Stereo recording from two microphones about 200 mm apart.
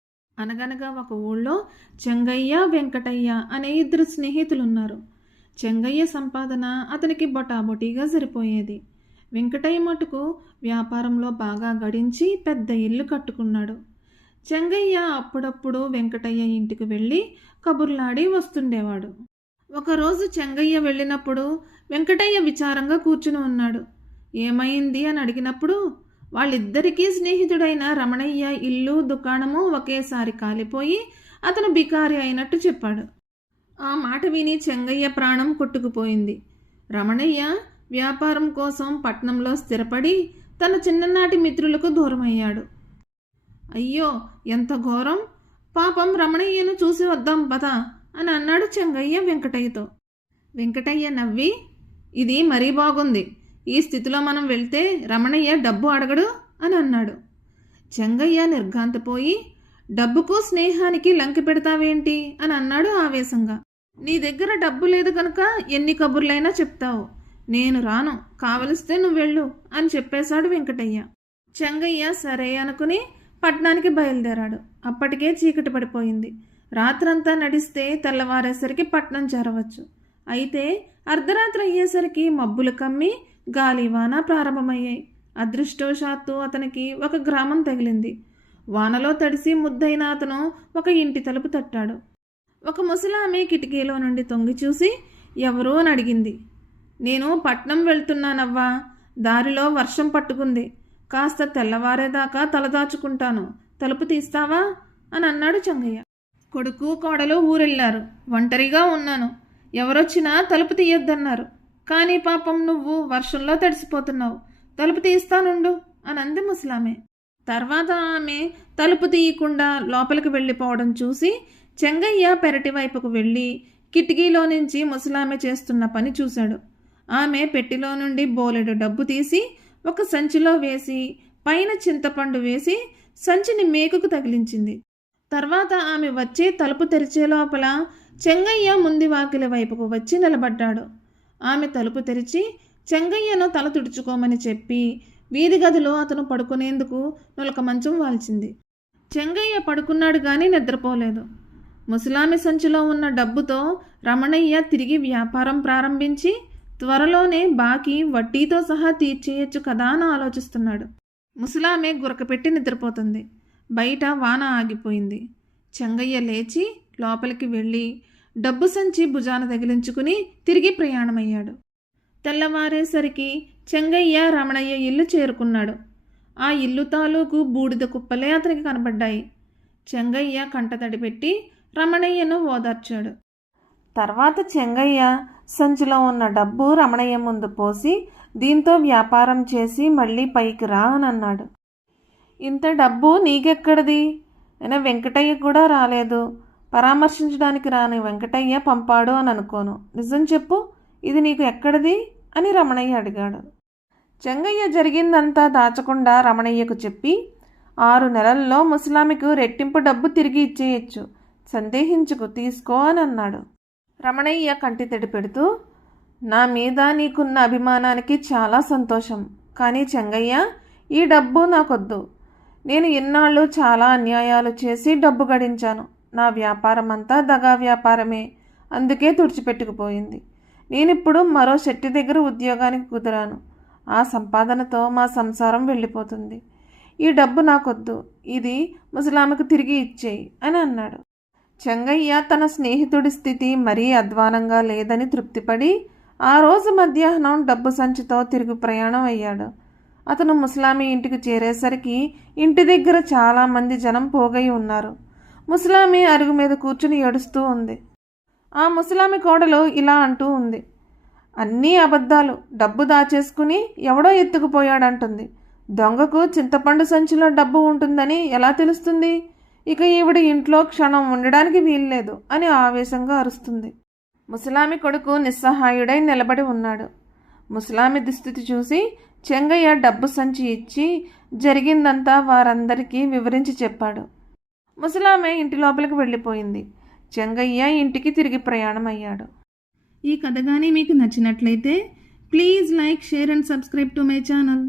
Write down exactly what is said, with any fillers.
అనగనగా ఒక ఊళ్ళో చెంగయ్య వెంకటయ్య అనే ఇద్దరు స్నేహితులు ఉన్నారు. చెంగయ్య సంపాదన అతనికి బొటాబొటీగా సరిపోయేది. వెంకటయ్య మటుకు వ్యాపారంలో బాగా గడించి పెద్ద ఇల్లు కట్టుకున్నాడు. చెంగయ్య అప్పుడప్పుడు వెంకటయ్య ఇంటికి వెళ్ళి కబుర్లాడి వస్తుండేవాడు. ఒకరోజు చెంగయ్య వెళ్ళినప్పుడు వెంకటయ్య విచారంగా కూర్చుని ఉన్నాడు. ఏమైంది అని అడిగినప్పుడు వాళ్ళిద్దరికీ స్నేహితుడైన రమణయ్య ఇల్లు దుకాణము ఒకేసారి కాలిపోయి అతను బికారి అయినట్టు చెప్పాడు. ఆ మాట విని చెంగయ్య ప్రాణం కొట్టుకుపోయింది. రమణయ్య వ్యాపారం కోసం పట్నంలో స్థిరపడి తన చిన్ననాటి మిత్రులకు దూరమయ్యాడు. అయ్యో ఎంత ఘోరం, పాపం రమణయ్యను చూసి వద్దాం పదా అని అన్నాడు చెంగయ్య వెంకటయ్యతో. వెంకటయ్య నవ్వి, ఇది మరీ బాగుంది, ఈ స్థితిలో మనం వెళ్తే రమణయ్య డబ్బు అడగడు అని అన్నాడు. చెంగయ్య నిర్ఘాంతపోయి, డబ్బుకు స్నేహానికి లంకి పెడతావేంటి అని అన్నాడు ఆవేశంగా. నీ దగ్గర డబ్బు లేదు కనుక ఎన్ని కబుర్లైనా చెప్తావు, నేను రాను, కావలిస్తే నువ్వు వెళ్ళు అని చెప్పేశాడు వెంకటయ్య. చెంగయ్య సరే అనుకుని పట్నానికి బయలుదేరాడు. అప్పటికే చీకటి పడిపోయింది. రాత్రంతా నడిస్తే తెల్లవారేసరికి పట్నం చేరవచ్చు. అయితే అర్ధరాత్రి అయ్యేసరికి మబ్బులు కమ్మి గాలివాన ప్రారంభమయ్యాయి. అదృష్టవశాత్తు అతనికి ఒక గ్రామం తగిలింది. వానలో తడిసి ముద్దైన అతను ఒక ఇంటి తలుపు తట్టాడు. ఒక ముసలామె కిటికీలో నుండి తొంగి చూసి ఎవరో అని అడిగింది. నేను పట్నం వెళ్తున్నానవ్వా, దారిలో వర్షం పట్టుకుంది, కాస్త తెల్లవారేదాకా తలదాచుకుంటాను, తలుపు తీస్తావా అని అన్నాడు చెంగయ్య. కొడుకు కోడలు ఊరెళ్ళారు, ఒంటరిగా ఉన్నాను, ఎవరొచ్చినా తలుపు తీయొద్దన్నారు, కానీ పాపం నువ్వు వర్షంలో తడిసిపోతున్నావు, తలుపు తీస్తానుండు అని అంది ముసలామె. తర్వాత ఆమె తలుపు తీయకుండా లోపలికి వెళ్ళిపోవడం చూసి చెంగయ్య పెరటి వైపుకు వెళ్ళి కిటికీలో నుంచి ముసలామె చేస్తున్న పని చూశాడు. ఆమె పెట్టిలో నుండి బోలెడు డబ్బు తీసి ఒక సంచిలో వేసి పైన చింతపండు వేసి సంచిని మేకుకు తగిలించింది. తర్వాత ఆమె వచ్చి తలుపు తెరిచే లోపల చెంగయ్య ముందు వాకిలి వైపుకు వచ్చి నిలబడ్డాడు. ఆమె తలుపు తెరిచి చెంగయ్యను తల తుడుచుకోమని చెప్పి వీధి గదిలో అతను పడుకునేందుకు నులక మంచం వాల్చింది. చెంగయ్య పడుకున్నాడు కానీ నిద్రపోలేదు. ముసలామి సంచిలో ఉన్న డబ్బుతో రమణయ్య తిరిగి వ్యాపారం ప్రారంభించి త్వరలోనే బాకీ వడ్డీతో సహా తీర్చేయచ్చు కదా అని ఆలోచిస్తున్నాడు. ముసలామె గురకపెట్టి నిద్రపోతుంది. బయట వాన ఆగిపోయింది. చెంగయ్య లేచి లోపలికి వెళ్ళి డబ్బు సంచి భుజాన తగిలించుకుని తిరిగి ప్రయాణమయ్యాడు. తెల్లవారేసరికి చెంగయ్య రమణయ్య ఇల్లు చేరుకున్నాడు. ఆ ఇల్లు తాలూకు బూడిద కుప్పలే అతనికి కనబడ్డాయి. చెంగయ్య కంటతడి పెట్టి రమణయ్యను ఓదార్చాడు. తర్వాత చెంగయ్య సంచిలో ఉన్న డబ్బు రమణయ్య ముందు పోసి దీంతో వ్యాపారం చేసి మళ్ళీ పైకి రా అని అన్నాడు. ఇంత డబ్బు నీకెక్కడిది? అయినా వెంకటయ్య కూడా రాలేదు, పరామర్శించడానికి రాని వెంకటయ్య పంపాడు అని అనుకోను, నిజం చెప్పు, ఇది నీకు ఎక్కడిది అని రమణయ్య అడిగాడు. చెంగయ్య జరిగిందంతా దాచకుండా రమణయ్యకు చెప్పి ఆరు నెలల్లో ముసలామికు రెట్టింపు డబ్బు తిరిగి ఇచ్చేయచ్చు, సందేహించుకు తీసుకో అని అన్నాడు. రమణయ్య కంటి తడి పెడుతూ, నా మీద నీకున్న అభిమానానికి చాలా సంతోషం, కానీ చెంగయ్య ఈ డబ్బు నాకొద్దు. నేను ఇన్నాళ్ళు చాలా అన్యాయాలు చేసి డబ్బు గడించాను. నా వ్యాపారం అంతా దగా వ్యాపారమే, అందుకే తుడిచిపెట్టుకుపోయింది. నేనిప్పుడు మరో శెట్టి దగ్గర ఉద్యోగానికి కుదిరాను. ఆ సంపాదనతో మా సంసారం వెళ్ళిపోతుంది. ఈ డబ్బు నాకొద్దు, ఇది ముసలామెకు తిరిగి ఇచ్చేయి అని అన్నాడు. చెంగయ్య తన స్నేహితుడి స్థితి మరీ అధ్వానంగా లేదని తృప్తిపడి ఆ రోజు మధ్యాహ్నం డబ్బు సంచితో తిరిగి ప్రయాణం అయ్యాడు. అతను ముసలామి ఇంటికి చేరేసరికి ఇంటి దగ్గర చాలామంది జనం పోగై ఉన్నారు. ముసలామి అరుగు మీద కూర్చుని ఏడుస్తూ ఉంది. ఆ ముసలామి కోడలు ఇలా అంటూ ఉంది, అన్నీ అబద్ధాలు, డబ్బు దాచేసుకుని ఎవడో ఎత్తుకుపోయాడంటుంది. దొంగకు చింతపండు సంచిలో డబ్బు ఉంటుందని ఎలా తెలుస్తుంది? ఇక ఈవిడ ఇంట్లో క్షణం ఉండడానికి వీల్లేదు అని ఆవేశంగా అరుస్తుంది. ముసలామి కొడుకు నిస్సహాయుడై నిలబడి ఉన్నాడు. ముసలామి దుస్థితి చూసి చెంగయ్య డబ్బు సంచి ఇచ్చి జరిగిందంతా వారందరికీ వివరించి చెప్పాడు. ముసలామె ఇంటి లోపలికి వెళ్ళిపోయింది. చెంగయ్య ఇంటికి తిరిగి ప్రయాణం అయ్యాడు. ఈ కథ కానీ మీకు నచ్చినట్లయితే please like, share and subscribe to my channel.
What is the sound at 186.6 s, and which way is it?
Speech, 10° left (ahead or behind).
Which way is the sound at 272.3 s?
10° left (ahead or behind).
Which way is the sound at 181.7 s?
Centre (ahead or behind).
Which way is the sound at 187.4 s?
10° left (ahead or behind).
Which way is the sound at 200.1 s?
10° left (ahead or behind).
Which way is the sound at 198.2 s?
30° right (ahead or behind).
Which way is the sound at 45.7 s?
10° right (ahead or behind).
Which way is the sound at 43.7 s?
10° right (ahead or behind).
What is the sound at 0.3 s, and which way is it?
A woman's voice, 10° right (ahead or behind).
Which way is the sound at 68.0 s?
10° right (ahead or behind).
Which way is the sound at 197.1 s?
10° left (ahead or behind).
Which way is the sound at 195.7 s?
10° left (ahead or behind).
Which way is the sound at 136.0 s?
5° right (ahead or behind).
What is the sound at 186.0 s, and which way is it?
A woman's voice, 30° right (ahead or behind).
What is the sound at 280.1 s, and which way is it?
A woman's voice, centre (ahead or behind).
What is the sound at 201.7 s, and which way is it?
A woman's voice, 10° left (ahead or behind).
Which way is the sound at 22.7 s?
10° right (ahead or behind).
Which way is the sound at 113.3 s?
5° right (ahead or behind).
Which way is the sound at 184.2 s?
10° left (ahead or behind).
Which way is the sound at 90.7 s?
10° right (ahead or behind).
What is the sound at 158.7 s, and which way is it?
A woman's voice, centre (ahead or behind).